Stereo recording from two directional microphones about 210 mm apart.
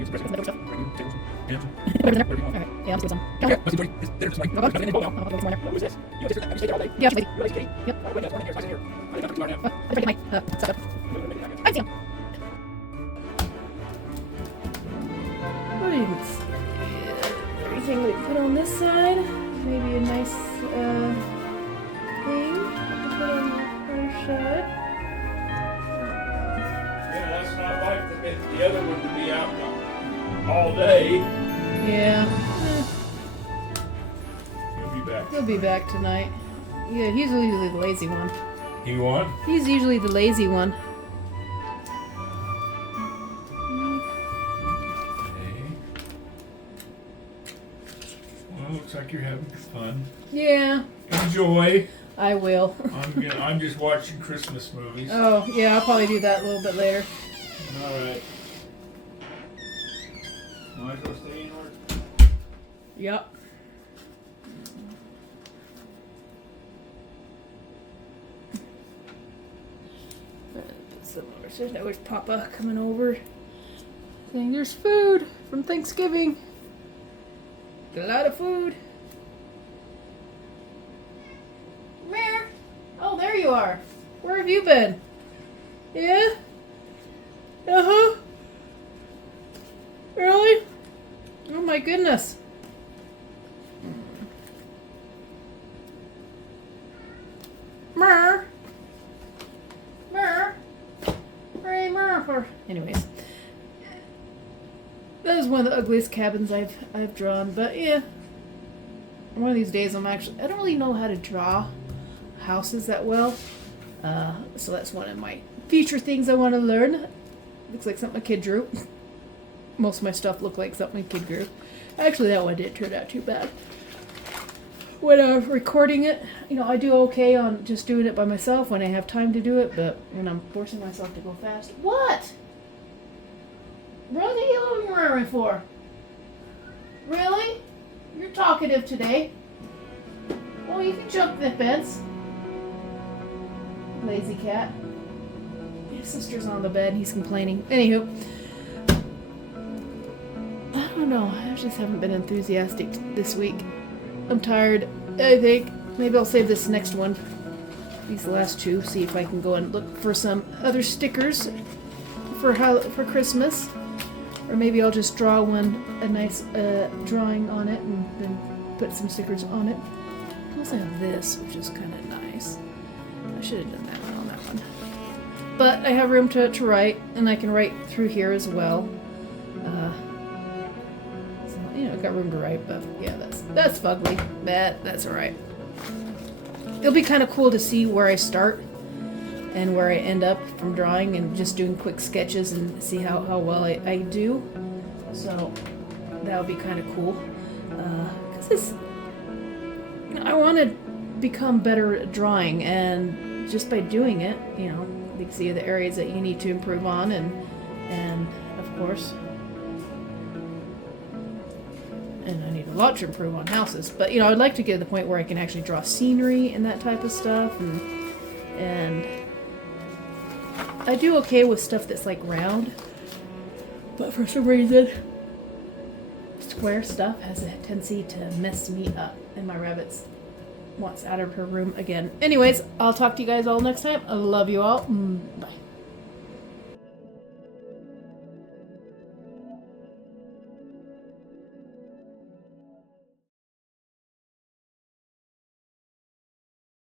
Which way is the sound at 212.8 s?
40° right (ahead or behind).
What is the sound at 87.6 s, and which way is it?
Speech, 40° right (ahead or behind).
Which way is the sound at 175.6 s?
40° right (ahead or behind).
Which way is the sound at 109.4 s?
35° right (ahead or behind).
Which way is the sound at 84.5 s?
40° right (ahead or behind).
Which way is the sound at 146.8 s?
45° right (ahead or behind).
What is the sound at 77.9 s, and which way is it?
Speech, 40° right (ahead or behind).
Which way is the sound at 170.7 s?
45° right (ahead or behind).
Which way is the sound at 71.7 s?
45° right (ahead or behind).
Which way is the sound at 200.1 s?
40° right (ahead or behind).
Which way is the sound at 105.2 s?
40° right (ahead or behind).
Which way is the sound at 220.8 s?
40° right (ahead or behind).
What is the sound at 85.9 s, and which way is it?
Speech, 40° right (ahead or behind).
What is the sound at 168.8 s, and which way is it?
A woman's voice, 40° right (ahead or behind).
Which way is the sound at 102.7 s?
40° right (ahead or behind).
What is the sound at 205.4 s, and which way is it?
Speech, 40° right (ahead or behind).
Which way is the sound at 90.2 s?
40° right (ahead or behind).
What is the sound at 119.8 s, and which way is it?
Speech, 40° right (ahead or behind).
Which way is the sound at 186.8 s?
40° right (ahead or behind).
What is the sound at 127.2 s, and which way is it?
Speech, 45° right (ahead or behind).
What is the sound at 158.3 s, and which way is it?
A woman's voice, 45° right (ahead or behind).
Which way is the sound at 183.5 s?
45° right (ahead or behind).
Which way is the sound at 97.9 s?
45° right (ahead or behind).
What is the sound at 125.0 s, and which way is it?
Speech, 45° right (ahead or behind).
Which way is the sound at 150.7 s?
35° right (ahead or behind).